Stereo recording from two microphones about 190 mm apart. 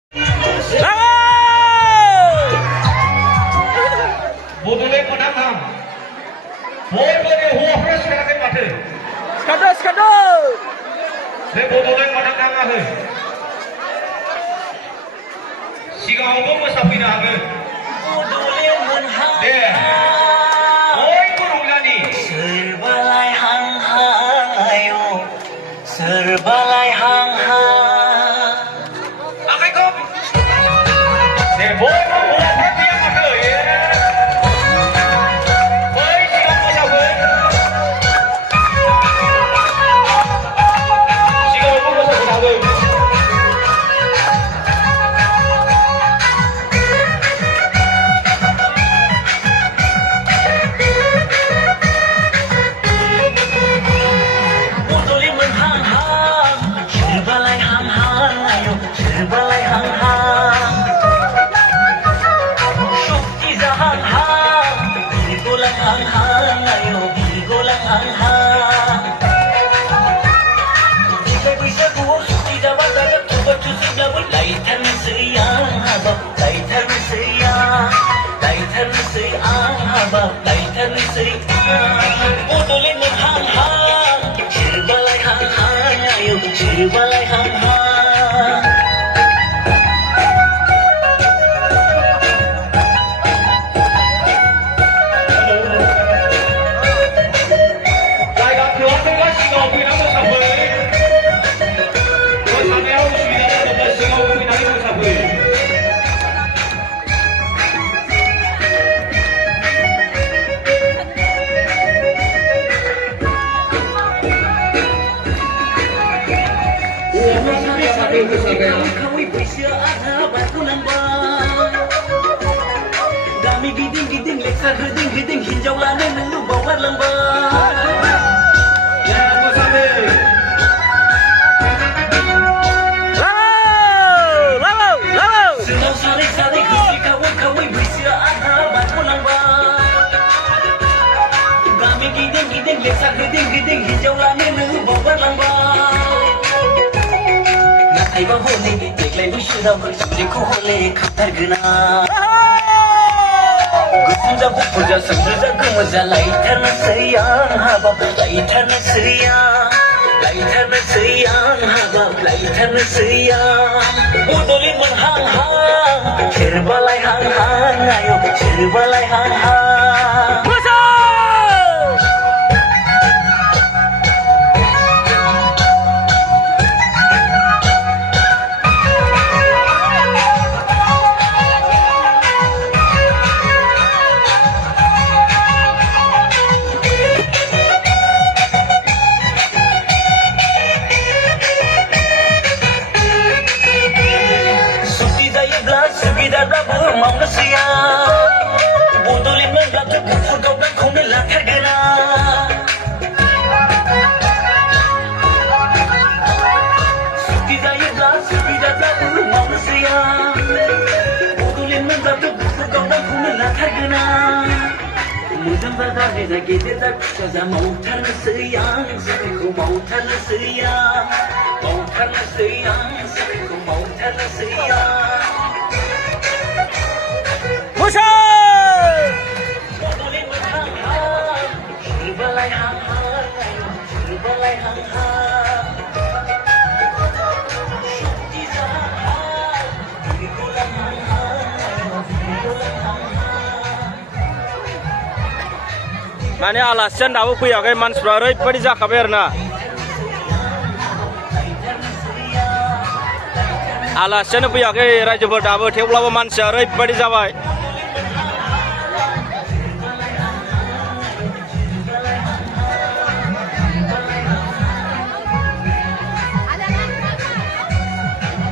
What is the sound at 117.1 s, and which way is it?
Music, 55° right (ahead or behind).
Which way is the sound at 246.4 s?
10° left (ahead or behind).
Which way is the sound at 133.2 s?
15° left (ahead or behind).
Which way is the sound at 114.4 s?
50° right (ahead or behind).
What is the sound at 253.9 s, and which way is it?
A man's voice, centre (ahead or behind).